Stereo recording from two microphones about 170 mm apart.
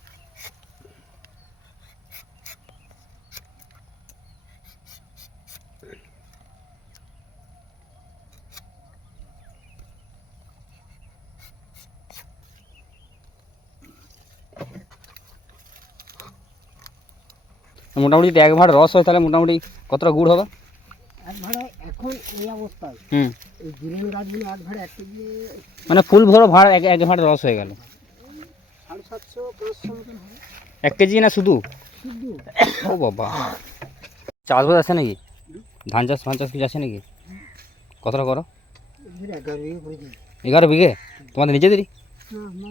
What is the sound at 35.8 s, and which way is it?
Speech, 35° left (ahead or behind).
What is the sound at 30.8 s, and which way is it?
Speech, 50° left (ahead or behind).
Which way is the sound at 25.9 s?
25° left (ahead or behind).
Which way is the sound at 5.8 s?
10° left (ahead or behind).